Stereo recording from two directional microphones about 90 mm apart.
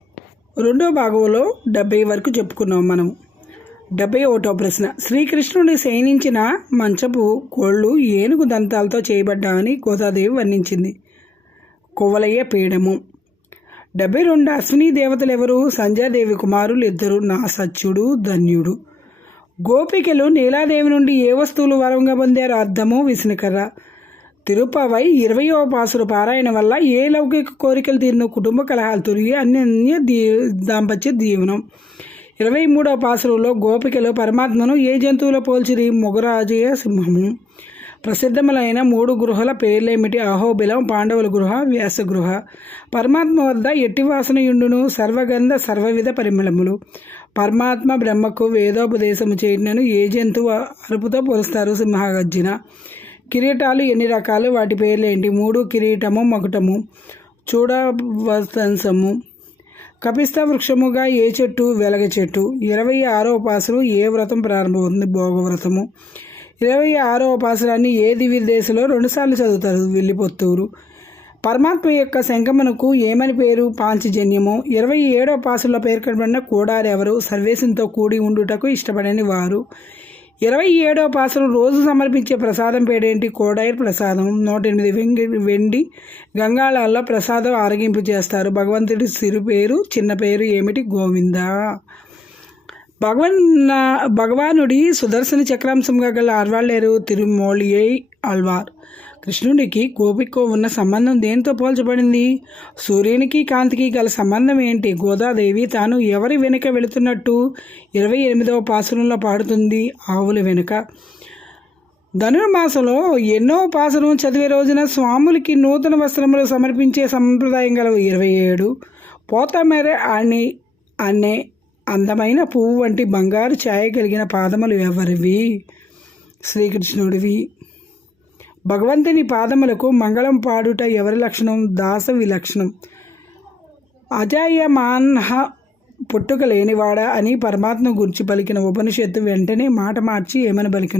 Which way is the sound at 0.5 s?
15° left (ahead or behind).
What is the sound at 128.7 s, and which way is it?
A woman's voice, 25° left (ahead or behind).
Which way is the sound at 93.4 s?
Centre (ahead or behind).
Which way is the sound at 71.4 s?
25° left (ahead or behind).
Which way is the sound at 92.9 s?
15° left (ahead or behind).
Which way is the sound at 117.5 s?
20° left (ahead or behind).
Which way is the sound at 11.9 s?
25° left (ahead or behind).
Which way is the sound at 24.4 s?
25° left (ahead or behind).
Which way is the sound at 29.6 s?
10° left (ahead or behind).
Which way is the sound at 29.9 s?
20° left (ahead or behind).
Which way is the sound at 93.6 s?
10° left (ahead or behind).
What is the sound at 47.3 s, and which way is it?
Speech, 20° left (ahead or behind).